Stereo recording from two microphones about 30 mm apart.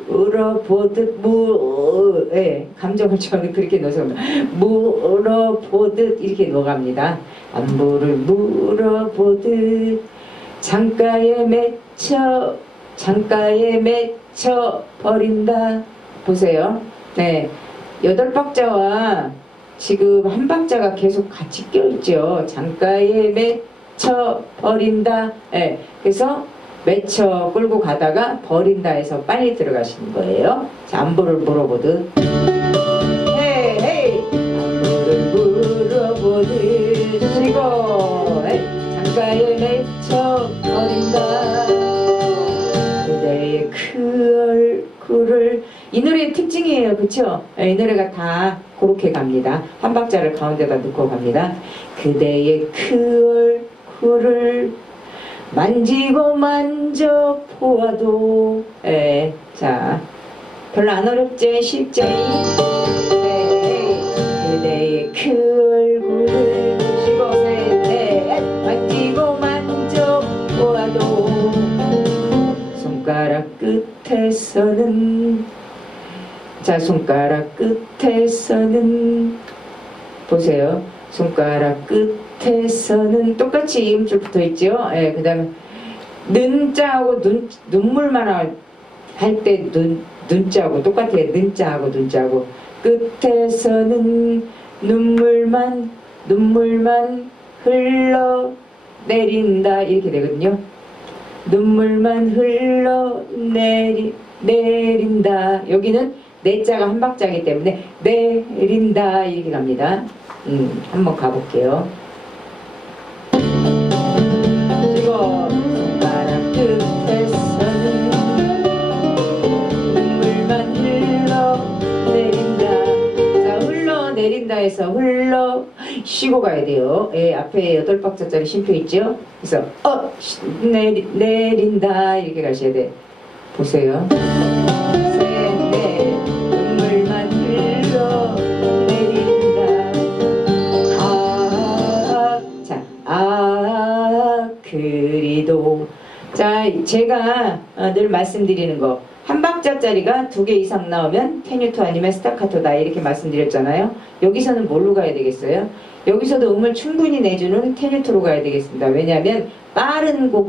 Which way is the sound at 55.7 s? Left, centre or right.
Right.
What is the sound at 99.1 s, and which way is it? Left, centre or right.
Speech, right.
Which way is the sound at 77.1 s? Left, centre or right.
Right.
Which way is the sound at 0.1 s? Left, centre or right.
Right.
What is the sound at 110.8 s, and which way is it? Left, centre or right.
Speech, centre.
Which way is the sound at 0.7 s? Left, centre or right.
Right.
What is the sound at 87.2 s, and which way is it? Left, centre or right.
A woman's voice, right.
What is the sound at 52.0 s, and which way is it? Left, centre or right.
Speech, right.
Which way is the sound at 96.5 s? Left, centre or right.
Right.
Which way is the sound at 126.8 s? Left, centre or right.
Right.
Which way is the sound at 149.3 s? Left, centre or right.
Right.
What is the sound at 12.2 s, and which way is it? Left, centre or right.
Speech, right.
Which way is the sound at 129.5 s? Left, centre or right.
Right.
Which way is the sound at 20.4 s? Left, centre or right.
Right.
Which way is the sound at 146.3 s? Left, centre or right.
Right.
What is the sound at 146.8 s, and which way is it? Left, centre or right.
A woman's voice, right.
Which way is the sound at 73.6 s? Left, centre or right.
Right.